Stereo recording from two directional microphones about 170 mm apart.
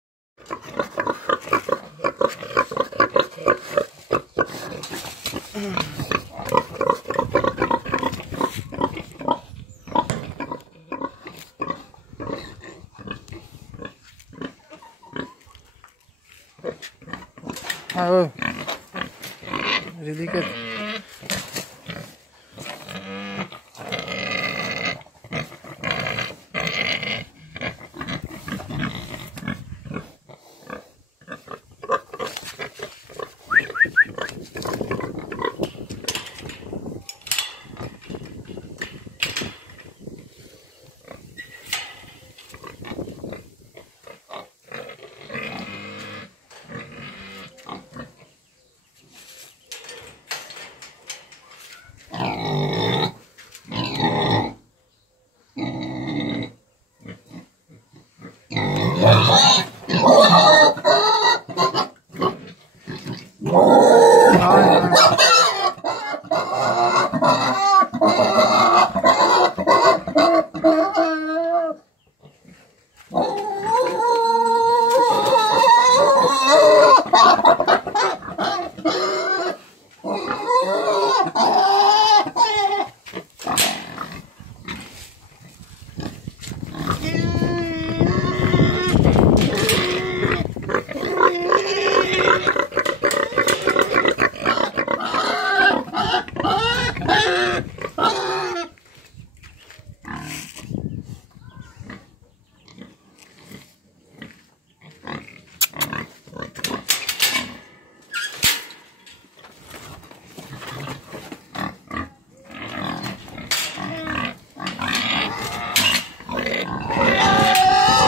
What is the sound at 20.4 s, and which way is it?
Livestock, 5° left (ahead or behind).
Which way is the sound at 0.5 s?
5° right (ahead or behind).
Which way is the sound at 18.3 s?
20° left (ahead or behind).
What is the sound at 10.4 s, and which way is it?
Pig, 50° left (ahead or behind).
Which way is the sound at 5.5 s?
Centre (ahead or behind).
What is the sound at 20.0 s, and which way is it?
Pig, 5° right (ahead or behind).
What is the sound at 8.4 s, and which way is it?
Pig, 25° left (ahead or behind).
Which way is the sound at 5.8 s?
25° right (ahead or behind).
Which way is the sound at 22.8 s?
5° right (ahead or behind).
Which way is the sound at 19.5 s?
5° left (ahead or behind).